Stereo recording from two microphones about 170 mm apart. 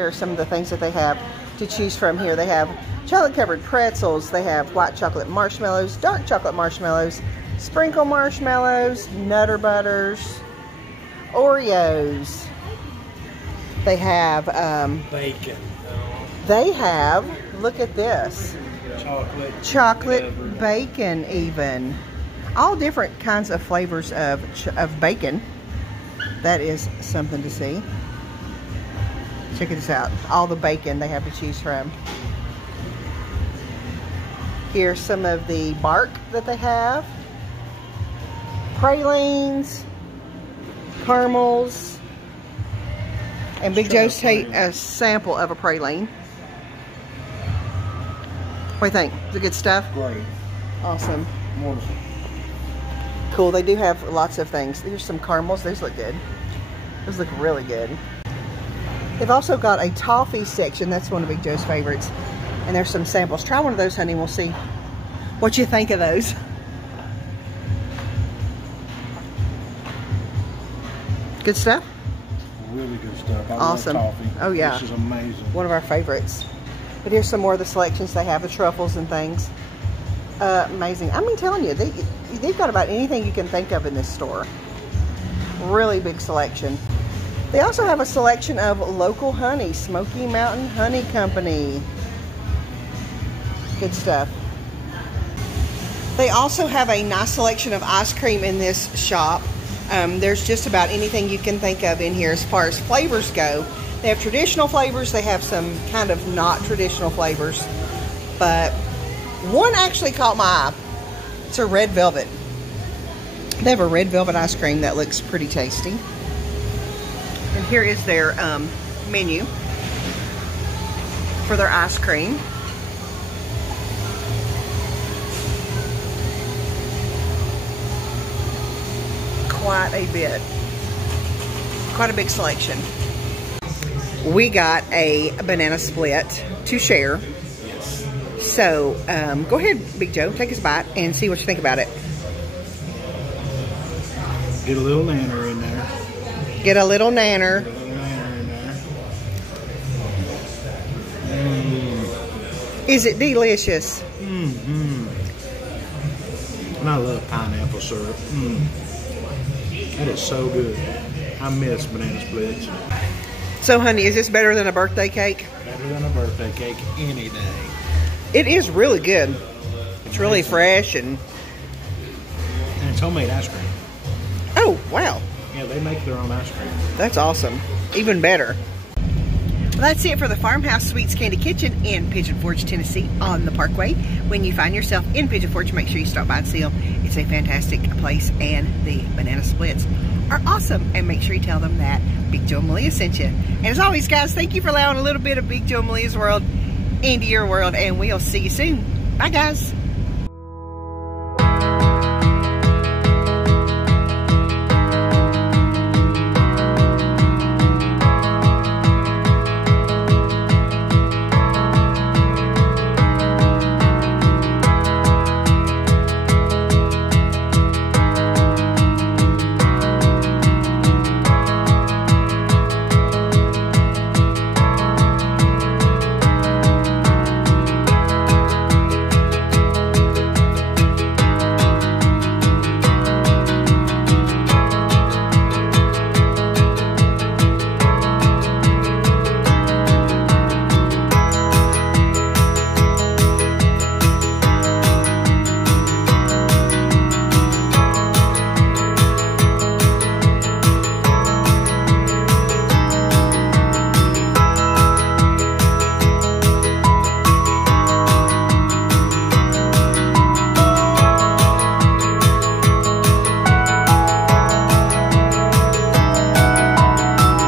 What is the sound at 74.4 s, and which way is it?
Speech, 35° left (ahead or behind).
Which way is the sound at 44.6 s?
35° left (ahead or behind).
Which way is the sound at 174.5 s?
10° left (ahead or behind).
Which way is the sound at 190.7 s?
10° left (ahead or behind).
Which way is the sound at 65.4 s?
30° left (ahead or behind).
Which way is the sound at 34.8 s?
25° left (ahead or behind).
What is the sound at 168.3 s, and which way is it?
Speech, 10° left (ahead or behind).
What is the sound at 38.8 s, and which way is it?
Speech, 20° left (ahead or behind).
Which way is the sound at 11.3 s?
20° left (ahead or behind).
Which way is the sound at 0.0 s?
25° left (ahead or behind).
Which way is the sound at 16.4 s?
25° left (ahead or behind).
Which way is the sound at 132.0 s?
15° left (ahead or behind).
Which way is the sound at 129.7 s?
15° left (ahead or behind).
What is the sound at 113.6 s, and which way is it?
Speech, 5° left (ahead or behind).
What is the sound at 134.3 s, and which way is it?
Speech, 10° left (ahead or behind).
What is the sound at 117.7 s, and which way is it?
Speech, 10° left (ahead or behind).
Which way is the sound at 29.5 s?
30° left (ahead or behind).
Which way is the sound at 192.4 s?
10° left (ahead or behind).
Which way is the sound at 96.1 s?
5° left (ahead or behind).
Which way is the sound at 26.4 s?
30° left (ahead or behind).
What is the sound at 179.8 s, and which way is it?
Speech, 10° left (ahead or behind).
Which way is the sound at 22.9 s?
20° left (ahead or behind).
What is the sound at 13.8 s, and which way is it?
Speech, 30° left (ahead or behind).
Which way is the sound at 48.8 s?
30° left (ahead or behind).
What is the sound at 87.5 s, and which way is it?
Speech, 25° left (ahead or behind).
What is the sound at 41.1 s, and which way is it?
Speech, 5° left (ahead or behind).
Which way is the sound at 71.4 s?
30° left (ahead or behind).